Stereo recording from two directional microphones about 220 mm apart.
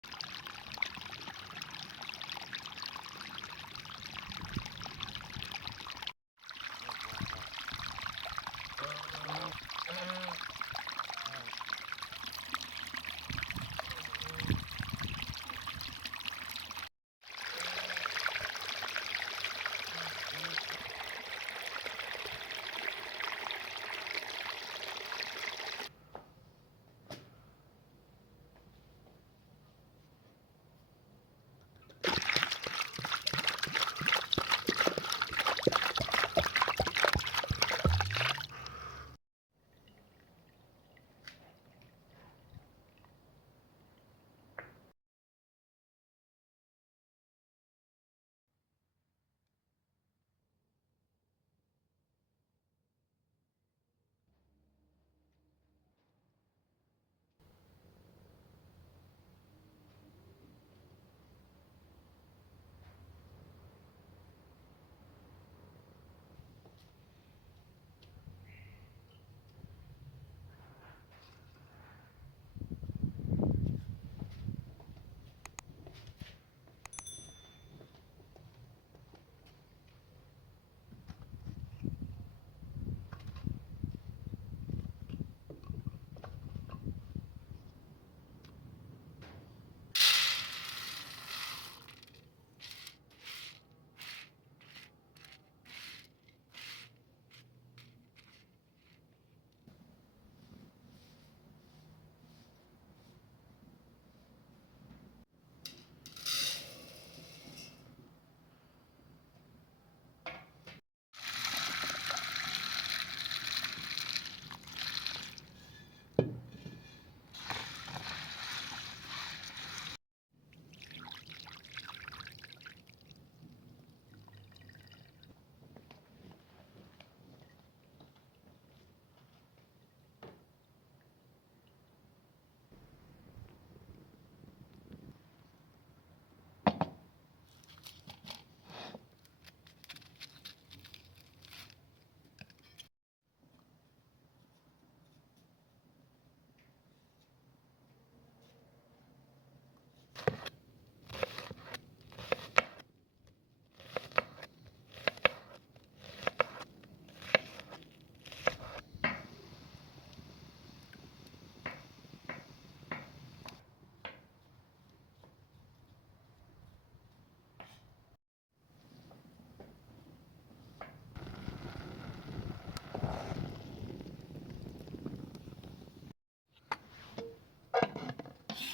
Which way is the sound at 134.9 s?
Centre (ahead or behind).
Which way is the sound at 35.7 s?
15° right (ahead or behind).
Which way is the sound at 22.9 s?
10° right (ahead or behind).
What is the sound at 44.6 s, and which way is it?
Rodents, 15° right (ahead or behind).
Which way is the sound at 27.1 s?
20° right (ahead or behind).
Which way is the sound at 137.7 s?
20° right (ahead or behind).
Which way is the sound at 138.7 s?
5° right (ahead or behind).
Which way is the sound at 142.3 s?
5° right (ahead or behind).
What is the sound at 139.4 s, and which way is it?
Patter, 5° right (ahead or behind).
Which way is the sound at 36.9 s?
15° right (ahead or behind).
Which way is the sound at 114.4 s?
10° right (ahead or behind).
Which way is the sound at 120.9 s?
15° right (ahead or behind).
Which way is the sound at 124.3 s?
40° left (ahead or behind).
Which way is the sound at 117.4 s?
5° right (ahead or behind).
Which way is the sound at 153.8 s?
5° left (ahead or behind).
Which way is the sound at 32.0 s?
10° right (ahead or behind).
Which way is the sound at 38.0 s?
5° right (ahead or behind).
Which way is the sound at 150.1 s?
5° left (ahead or behind).